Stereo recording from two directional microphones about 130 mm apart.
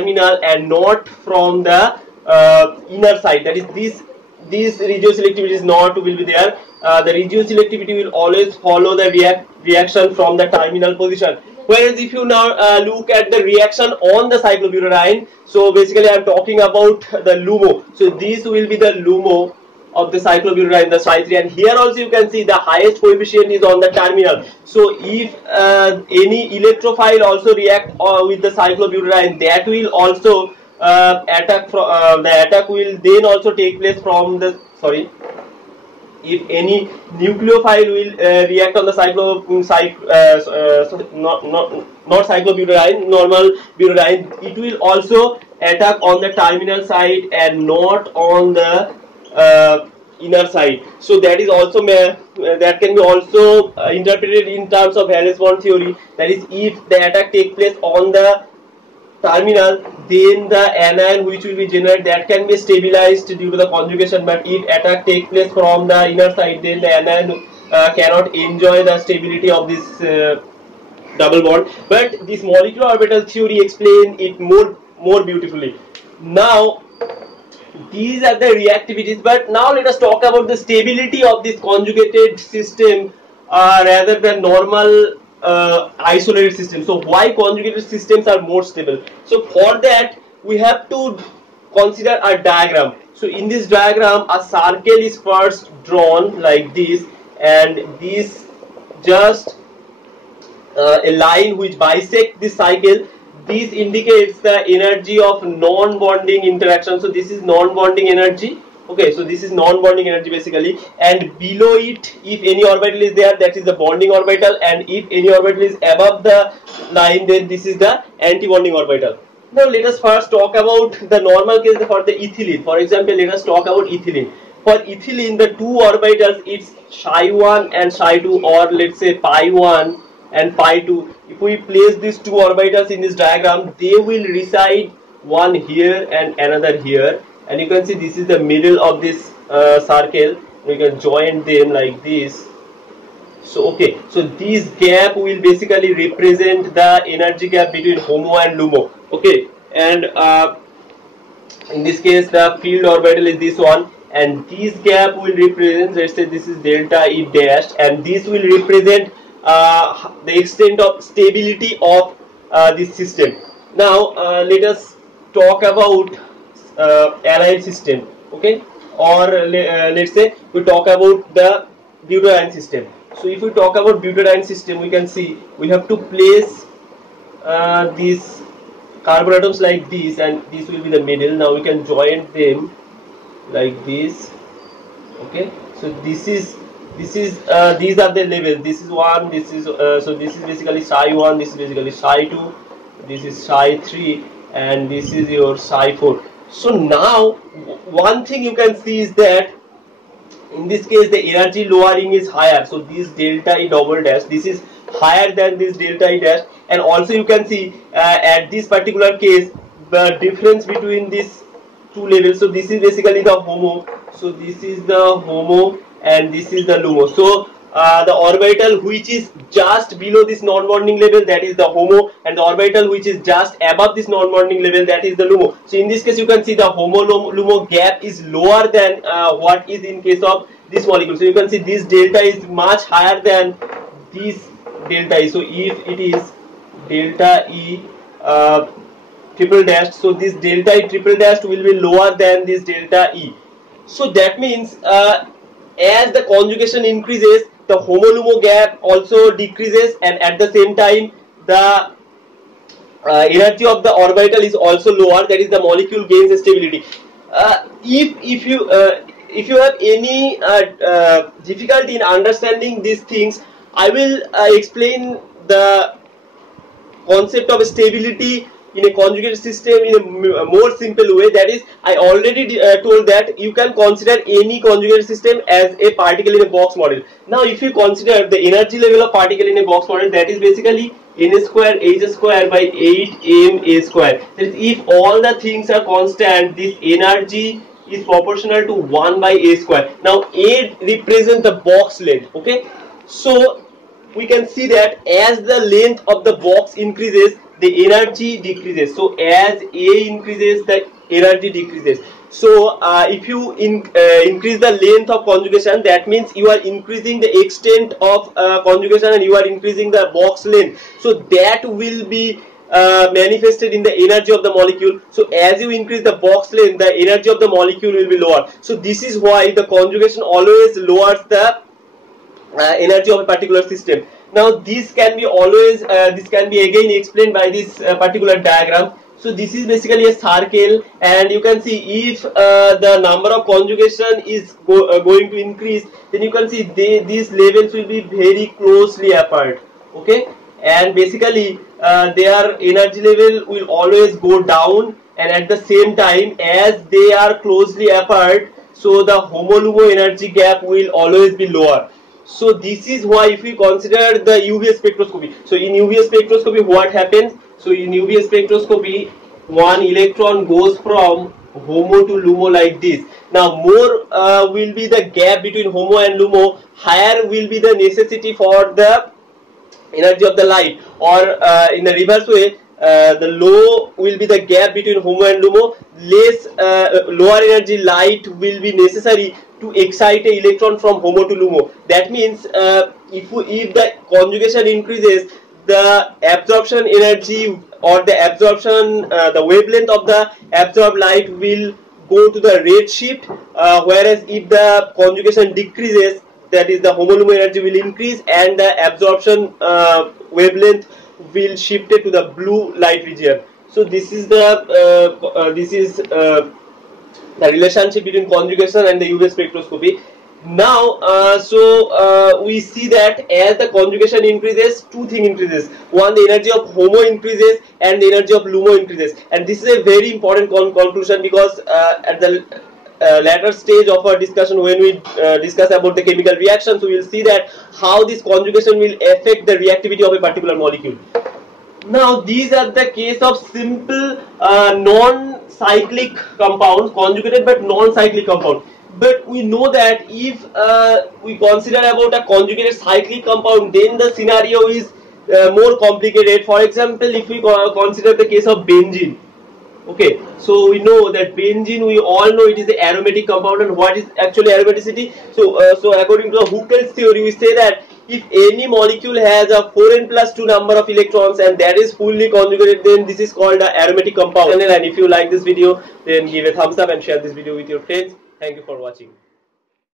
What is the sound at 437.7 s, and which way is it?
A man's voice, 15° right (ahead or behind).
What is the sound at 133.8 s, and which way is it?
Speech, 10° right (ahead or behind).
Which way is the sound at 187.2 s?
20° right (ahead or behind).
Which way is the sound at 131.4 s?
25° right (ahead or behind).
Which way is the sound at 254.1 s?
30° right (ahead or behind).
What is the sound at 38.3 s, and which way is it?
A man's voice, 20° right (ahead or behind).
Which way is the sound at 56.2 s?
20° right (ahead or behind).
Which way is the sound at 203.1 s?
20° right (ahead or behind).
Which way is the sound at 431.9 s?
30° right (ahead or behind).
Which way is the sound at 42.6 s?
45° right (ahead or behind).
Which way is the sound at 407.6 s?
30° right (ahead or behind).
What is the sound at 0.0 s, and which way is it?
A man's voice, 15° right (ahead or behind).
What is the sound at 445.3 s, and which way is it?
A man's voice, 30° right (ahead or behind).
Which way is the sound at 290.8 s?
35° right (ahead or behind).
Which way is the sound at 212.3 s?
15° right (ahead or behind).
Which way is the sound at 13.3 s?
40° right (ahead or behind).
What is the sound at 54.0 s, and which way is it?
A man's voice, 40° right (ahead or behind).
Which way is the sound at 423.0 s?
25° right (ahead or behind).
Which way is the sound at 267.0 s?
30° right (ahead or behind).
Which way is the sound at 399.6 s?
20° right (ahead or behind).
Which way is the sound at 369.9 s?
20° right (ahead or behind).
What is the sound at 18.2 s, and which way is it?
A man's voice, 15° right (ahead or behind).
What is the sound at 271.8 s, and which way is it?
Speech, 35° right (ahead or behind).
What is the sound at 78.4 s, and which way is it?
A man's voice, 10° right (ahead or behind).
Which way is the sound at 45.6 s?
15° right (ahead or behind).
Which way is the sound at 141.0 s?
15° right (ahead or behind).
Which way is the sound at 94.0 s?
15° right (ahead or behind).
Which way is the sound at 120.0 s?
20° right (ahead or behind).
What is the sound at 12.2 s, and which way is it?
Speech, 50° right (ahead or behind).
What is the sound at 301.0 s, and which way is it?
Speech, 15° right (ahead or behind).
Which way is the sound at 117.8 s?
45° right (ahead or behind).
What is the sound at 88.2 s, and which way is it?
Speech, 35° right (ahead or behind).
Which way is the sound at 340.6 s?
20° right (ahead or behind).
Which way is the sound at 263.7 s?
40° right (ahead or behind).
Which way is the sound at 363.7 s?
25° right (ahead or behind).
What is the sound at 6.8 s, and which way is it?
A man's voice, 15° right (ahead or behind).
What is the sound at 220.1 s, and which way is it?
A man's voice, 15° right (ahead or behind).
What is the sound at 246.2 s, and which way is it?
Speech, 35° right (ahead or behind).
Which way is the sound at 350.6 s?
40° right (ahead or behind).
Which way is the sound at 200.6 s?
20° right (ahead or behind).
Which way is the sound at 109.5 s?
25° right (ahead or behind).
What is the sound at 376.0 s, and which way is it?
A man's voice, 25° right (ahead or behind).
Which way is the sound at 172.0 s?
35° right (ahead or behind).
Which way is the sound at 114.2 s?
25° right (ahead or behind).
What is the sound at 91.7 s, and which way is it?
A man's voice, 25° right (ahead or behind).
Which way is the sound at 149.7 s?
65° right (ahead or behind).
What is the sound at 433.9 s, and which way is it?
Speech, 5° right (ahead or behind).